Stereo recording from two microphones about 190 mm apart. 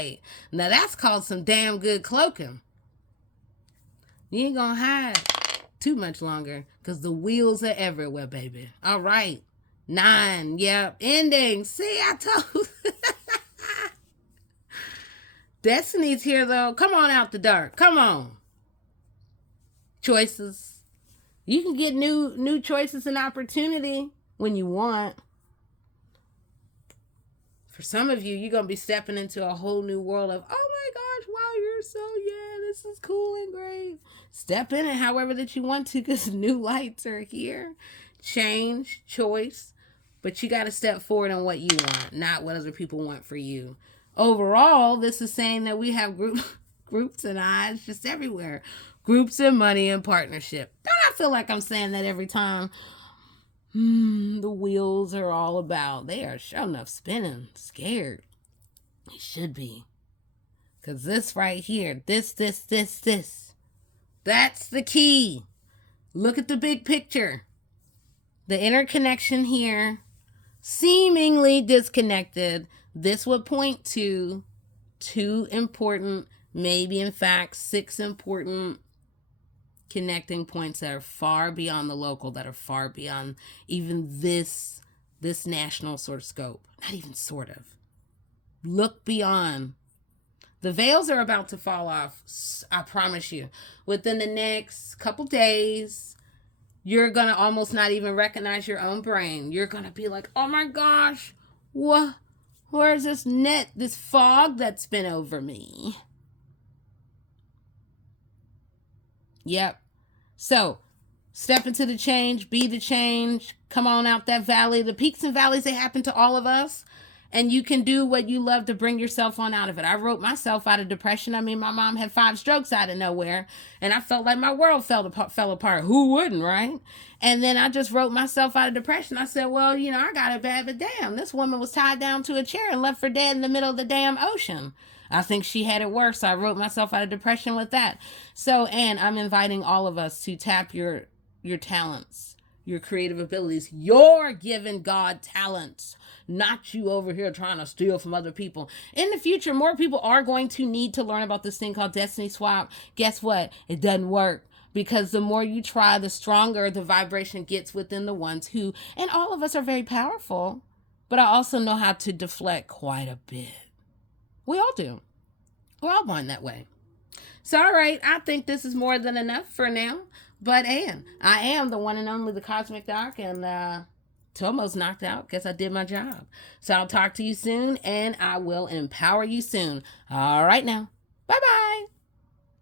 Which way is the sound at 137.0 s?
35° left (ahead or behind).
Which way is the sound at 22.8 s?
5° left (ahead or behind).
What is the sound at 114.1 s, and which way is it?
Speech, 35° left (ahead or behind).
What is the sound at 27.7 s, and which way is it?
Speech, 45° left (ahead or behind).